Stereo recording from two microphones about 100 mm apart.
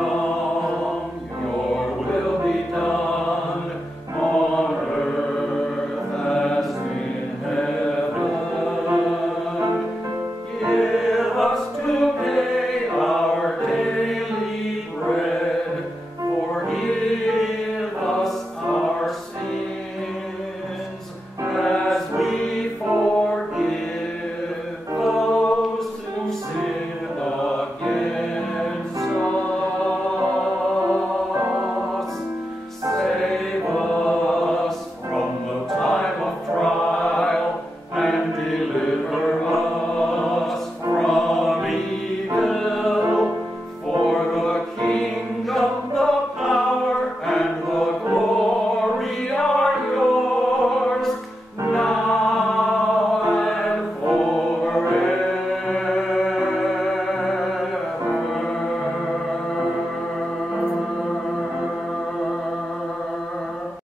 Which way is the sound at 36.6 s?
5° left (ahead or behind).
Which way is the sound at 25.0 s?
Centre (ahead or behind).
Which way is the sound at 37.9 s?
5° left (ahead or behind).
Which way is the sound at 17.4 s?
Centre (ahead or behind).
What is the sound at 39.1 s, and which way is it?
Mantra, centre (ahead or behind).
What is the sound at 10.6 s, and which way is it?
Music, centre (ahead or behind).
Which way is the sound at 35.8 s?
5° left (ahead or behind).